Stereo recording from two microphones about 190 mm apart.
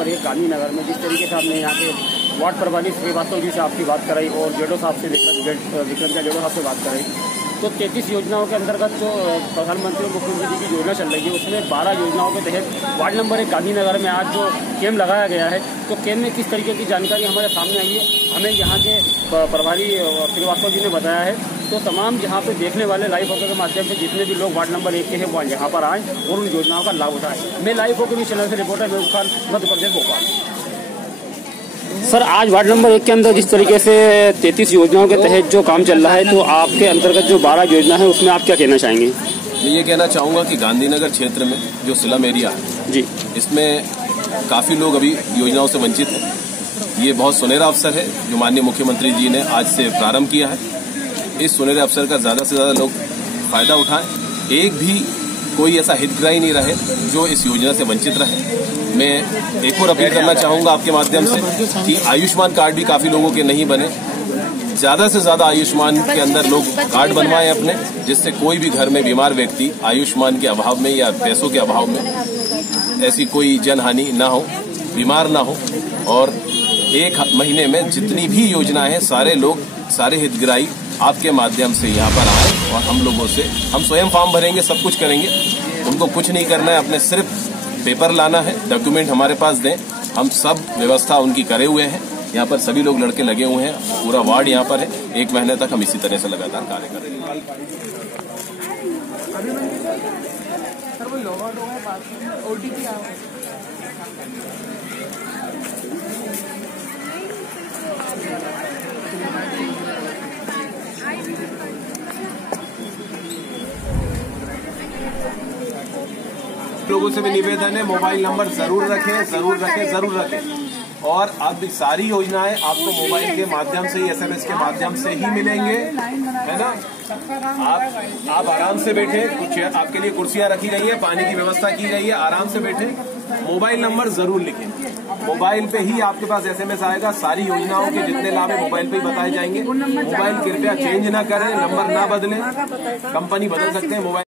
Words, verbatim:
और एक गांधीनगर में जिस तरीके से आपने यहाँ के वार्ड प्रभारी श्रीवास्तव जी से आपकी बात कराई और जेडो साहब से विक्रम जेडो साहब से बात कराई, तो तैंतीस योजनाओं के अंतर्गत जो प्रधानमंत्री और मुख्यमंत्री जी की योजना चल रही है उसमें बारह योजनाओं के तहत वार्ड नंबर एक गांधीनगर में आज जो कैंप लगाया गया है, तो कैंप में किस तरीके की जानकारी हमारे सामने आई है हमें यहाँ के प्रभारी श्रीवास्तव जी ने बताया है। तो तमाम यहाँ पे देखने वाले लाइव फोटो के माध्यम से जितने भी लोग वार्ड नंबर एक के हैं वो यहाँ पर आएँ और उन योजनाओं का लाभ उठाएं। मैं लाइव फोटो न्यूज़ चैनल से रिपोर्टर महबूब खान, मध्य प्रदेश, भोपाल। सर, आज वार्ड नंबर एक के अंदर जिस तरीके से तैंतीस योजनाओं के तहत जो काम चल रहा है, तो आपके अंतर्गत जो बारह योजना है उसमें आप क्या कहना चाहेंगे? मैं ये कहना चाहूँगा कि गांधीनगर क्षेत्र में जो स्लम एरिया है जी, इसमें काफ़ी लोग अभी योजनाओं से वंचित हैं। ये बहुत सुनहरा अवसर है जो माननीय मुख्यमंत्री जी ने आज से प्रारंभ किया है। इस सुनहरे अवसर का ज़्यादा से ज़्यादा लोग फायदा उठाएं। एक भी कोई ऐसा हितग्राही नहीं रहे जो इस योजना से वंचित रहे। मैं एक और अपील करना चाहूँगा आपके माध्यम से कि आयुष्मान कार्ड भी काफ़ी लोगों के नहीं बने, ज़्यादा से ज़्यादा आयुष्मान के अंदर लोग कार्ड बनवाएं अपने, जिससे कोई भी घर में बीमार व्यक्ति आयुष्मान के अभाव में या पैसों के अभाव में ऐसी कोई जनहानि ना हो, बीमार ना हो। और एक महीने में जितनी भी योजना है सारे लोग, सारे हितग्राही आपके माध्यम से यहाँ पर आए और हम लोगों से हम स्वयं फॉर्म भरेंगे, सब कुछ करेंगे। उनको कुछ नहीं करना है, अपने सिर्फ पेपर लाना है, डॉक्यूमेंट हमारे पास दें। हम सब व्यवस्था उनकी करे हुए हैं। यहाँ पर सभी लोग लड़के लगे हुए हैं, पूरा वार्ड यहाँ पर है। एक महीने तक हम इसी तरह से लगातार कार्य करेंगे। लोगों से भी निवेदन है, मोबाइल नंबर जरूर रखें, जरूर रखें, जरूर रखें। और आप सारी योजनाएं आपको मोबाइल के माध्यम से ही, एसएमएस के माध्यम से ही मिलेंगे, है ना। आप आप आराम से बैठे, कुछ आपके लिए कुर्सियां रखी गई है, पानी की व्यवस्था की गई है, आराम से बैठे। मोबाइल नंबर जरूर लिखें, मोबाइल पे ही आपके पास एसएमएस आएगा। सारी योजनाओं के जितने लाभ है मोबाइल पे ही बताए जाएंगे। मोबाइल कृपया चेंज ना करें, नंबर ना बदलें, कंपनी बदल सकते हैं मोबाइल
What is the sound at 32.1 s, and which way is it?
Speech, 5° left (ahead or behind).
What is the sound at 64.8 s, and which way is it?
A man's voice, 15° left (ahead or behind).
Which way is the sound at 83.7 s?
15° left (ahead or behind).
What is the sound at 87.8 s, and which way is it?
A man's voice, 15° left (ahead or behind).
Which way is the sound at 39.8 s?
15° left (ahead or behind).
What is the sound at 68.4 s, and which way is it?
A man's voice, 10° left (ahead or behind).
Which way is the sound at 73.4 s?
15° left (ahead or behind).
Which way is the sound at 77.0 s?
15° left (ahead or behind).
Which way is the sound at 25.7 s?
10° left (ahead or behind).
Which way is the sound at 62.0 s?
15° left (ahead or behind).